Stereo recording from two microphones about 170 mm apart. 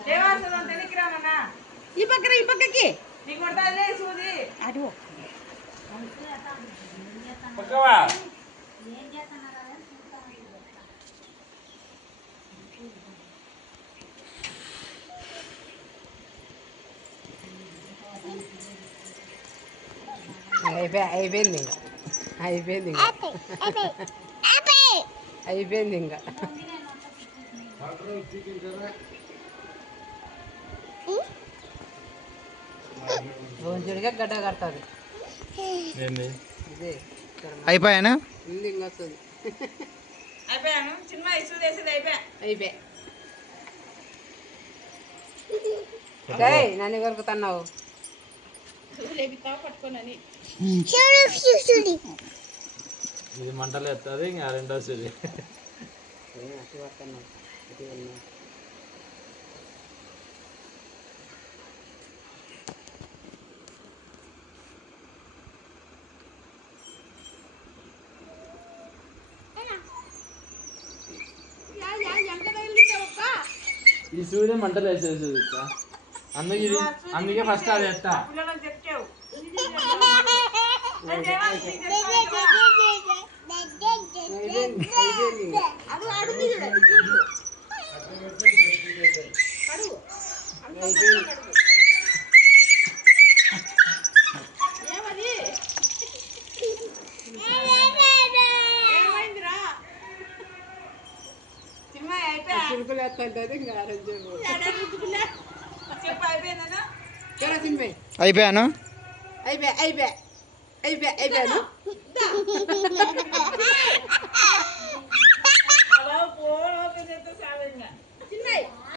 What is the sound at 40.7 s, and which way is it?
A woman's voice, 65° right (ahead or behind).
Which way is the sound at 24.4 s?
55° right (ahead or behind).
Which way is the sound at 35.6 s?
45° right (ahead or behind).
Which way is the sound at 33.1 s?
20° right (ahead or behind).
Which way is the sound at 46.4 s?
5° left (ahead or behind).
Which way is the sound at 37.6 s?
5° right (ahead or behind).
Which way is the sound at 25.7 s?
5° left (ahead or behind).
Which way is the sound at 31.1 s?
55° right (ahead or behind).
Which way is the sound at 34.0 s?
Centre (ahead or behind).